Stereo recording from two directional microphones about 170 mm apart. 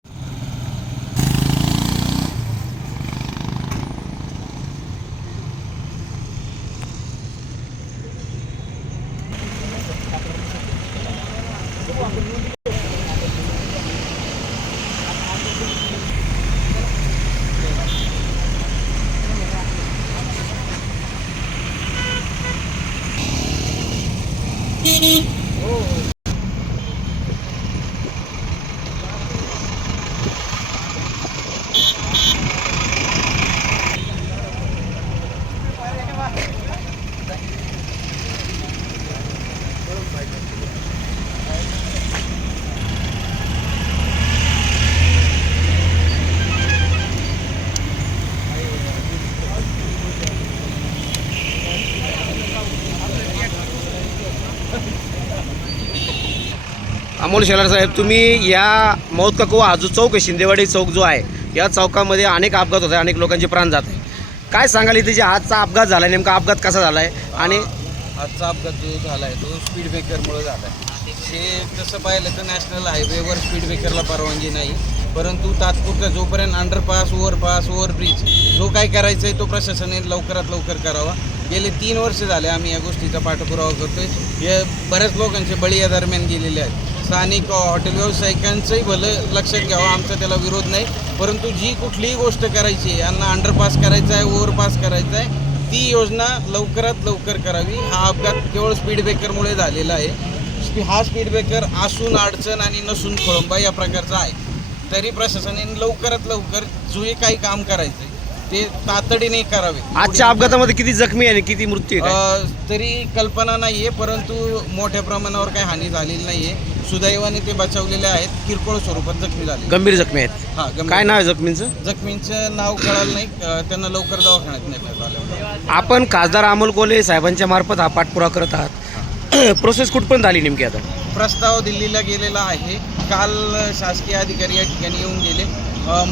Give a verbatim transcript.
अमोल शेलार साहेब, तुम्ही या मौत का कुवा हा जो चौक आहे, शिंदेवाडी चौक जो आहे, या चौकामध्ये अनेक अपघात होत आहे, अनेक लोकांचे प्राण जात आहे. काय सांगाल इथे जे आजचा अपघात झाला आहे, नेमका अपघात कसा झाला आहे? आणि आजचा अपघात जो झाला आहे तो स्पीड ब्रेकरमुळे झाला आहे. हे तसं पाहिलं तर नॅशनल हायवेवर स्पीड ब्रेकरला परवानगी नाही, परंतु तात्पुरतं जोपर्यंत अंडरपास, ओव्हरपास, ओव्हरब्रिज जो काय करायचं आहे तो प्रशासनाने लवकरात लवकर करावा. गेले तीन वर्ष झाले आम्ही या गोष्टीचा पाठपुरावा करतोय. हे बऱ्याच लोकांचे बळी या दरम्यान गेलेले आहेत. स्थानिक हॉटेल व्यावसायिकांचंही भलं लक्षात घ्यावं, आमचा त्याला विरोध नाही, परंतु जी कुठलीही गोष्ट करायची, यांना अंडरपास करायचा आहे, ओव्हरपास करायचा आहे, ती योजना लवकरात लवकर करावी. हा अपघात केवळ स्पीड ब्रेकरमुळे झालेला आहे. हा स्पीड ब्रेकर असून अडचण आणि नसून खोळंबा या प्रकारचा आहे. तरी प्रशासनाने लवकरात लवकर जे काही काम करायचं ते तातडीने करावे. आजच्या अपघातामध्ये किती जखमी आहे, किती मृत्यू आहे तरी कल्पना नाही आहे, परंतु मोठ्या प्रमाणावर काही हानी झालेली नाही आहे. सुदैवाने ते बचावलेले आहेत. किरकोळ स्वरूपात जखमी झाले, गंभीर जखमी आहेत. हा, काय नाव आहे जखमींचं? जखमींचं नाव कळालं नाही, त्यांना लवकर दवाखान्यात नेण्यात आलं. आपण खासदार अमोल कोल्हे साहेबांच्या मार्फत हा पाठपुरावा करत आहात. प्रोसेस कुठपर्यंत आली नेमकी? आता प्रस्ताव दिल्लीला गेलेला आहे. काल शासकीय अधिकारी या ठिकाणी येऊन गेले.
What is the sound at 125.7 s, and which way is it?
Speech, 5° left (ahead or behind).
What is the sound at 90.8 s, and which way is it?
Speech, 35° left (ahead or behind).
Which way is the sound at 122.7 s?
10° left (ahead or behind).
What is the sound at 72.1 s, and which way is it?
Speech, 30° left (ahead or behind).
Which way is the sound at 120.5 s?
30° left (ahead or behind).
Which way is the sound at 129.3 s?
10° left (ahead or behind).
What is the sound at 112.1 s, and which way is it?
Speech, 35° left (ahead or behind).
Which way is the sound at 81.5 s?
30° left (ahead or behind).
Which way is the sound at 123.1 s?
35° left (ahead or behind).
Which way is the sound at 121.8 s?
30° left (ahead or behind).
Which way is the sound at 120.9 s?
5° left (ahead or behind).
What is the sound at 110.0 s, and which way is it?
Speech, 5° left (ahead or behind).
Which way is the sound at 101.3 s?
30° left (ahead or behind).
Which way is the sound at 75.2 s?
30° left (ahead or behind).